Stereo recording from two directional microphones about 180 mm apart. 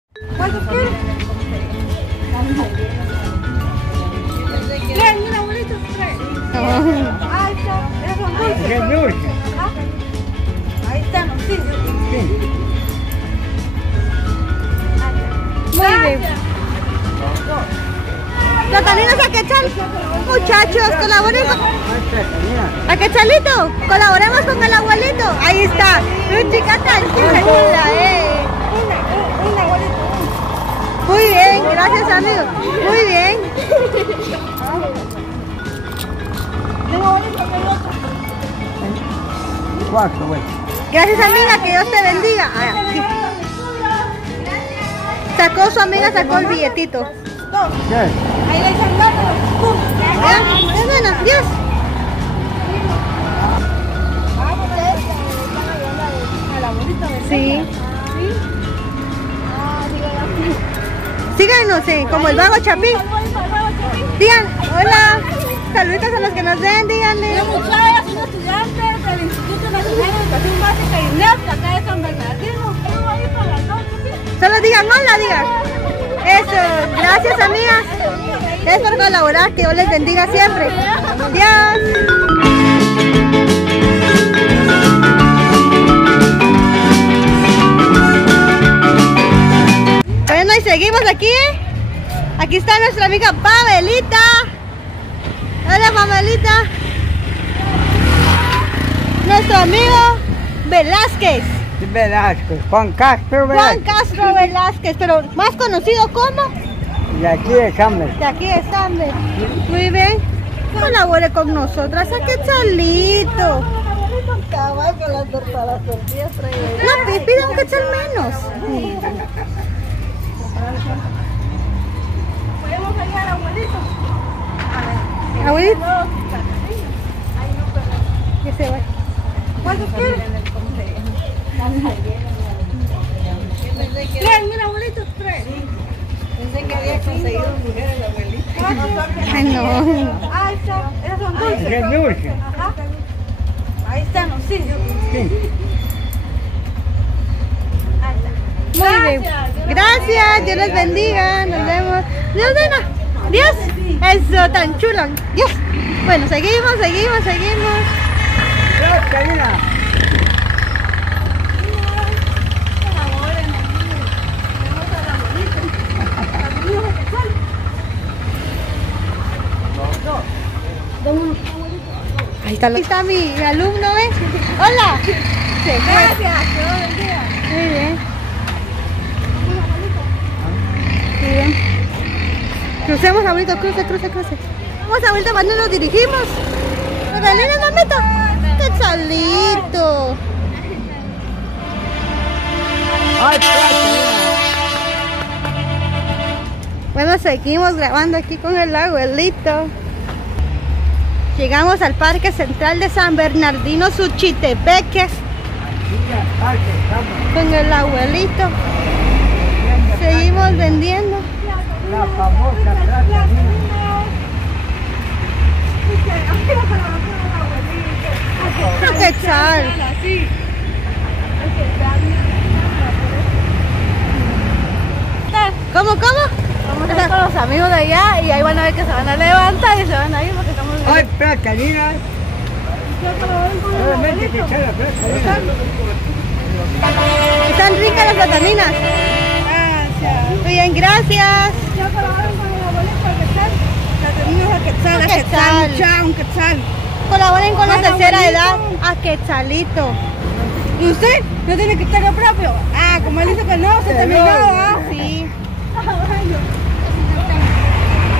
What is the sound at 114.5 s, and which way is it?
Speech, 40° right (ahead or behind).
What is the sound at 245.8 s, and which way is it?
Speech, 55° right (ahead or behind).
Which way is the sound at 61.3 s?
15° right (ahead or behind).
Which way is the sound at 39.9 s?
20° left (ahead or behind).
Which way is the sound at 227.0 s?
5° right (ahead or behind).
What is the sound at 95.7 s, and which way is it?
Vehicle, centre (ahead or behind).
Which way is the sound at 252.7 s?
50° right (ahead or behind).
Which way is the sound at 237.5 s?
10° right (ahead or behind).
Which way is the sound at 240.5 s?
10° right (ahead or behind).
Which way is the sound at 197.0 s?
15° right (ahead or behind).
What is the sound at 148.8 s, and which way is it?
Speech, 5° right (ahead or behind).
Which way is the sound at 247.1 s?
5° right (ahead or behind).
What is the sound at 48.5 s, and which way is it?
Speech, 25° right (ahead or behind).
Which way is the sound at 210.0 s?
5° right (ahead or behind).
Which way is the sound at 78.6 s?
20° right (ahead or behind).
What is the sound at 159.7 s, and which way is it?
Vehicle, 45° left (ahead or behind).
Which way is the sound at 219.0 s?
10° right (ahead or behind).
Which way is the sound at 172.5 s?
15° right (ahead or behind).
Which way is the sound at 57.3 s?
15° right (ahead or behind).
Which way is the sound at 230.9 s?
55° left (ahead or behind).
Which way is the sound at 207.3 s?
5° right (ahead or behind).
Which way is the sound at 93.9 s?
5° right (ahead or behind).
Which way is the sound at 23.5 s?
10° right (ahead or behind).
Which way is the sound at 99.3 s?
Centre (ahead or behind).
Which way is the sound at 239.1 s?
50° right (ahead or behind).